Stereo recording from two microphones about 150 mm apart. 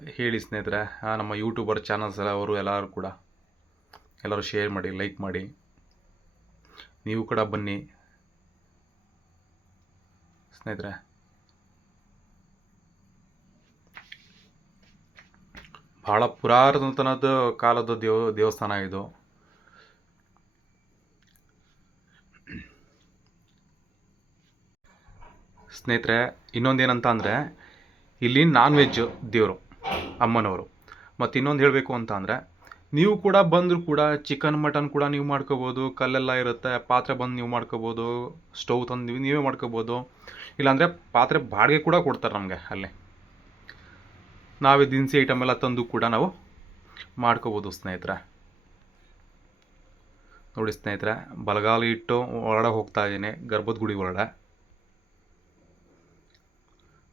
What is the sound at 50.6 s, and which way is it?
Speech, 5° left (ahead or behind).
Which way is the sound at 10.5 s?
5° left (ahead or behind).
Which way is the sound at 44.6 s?
5° left (ahead or behind).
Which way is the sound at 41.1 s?
15° right (ahead or behind).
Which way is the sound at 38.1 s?
5° left (ahead or behind).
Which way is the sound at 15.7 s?
Centre (ahead or behind).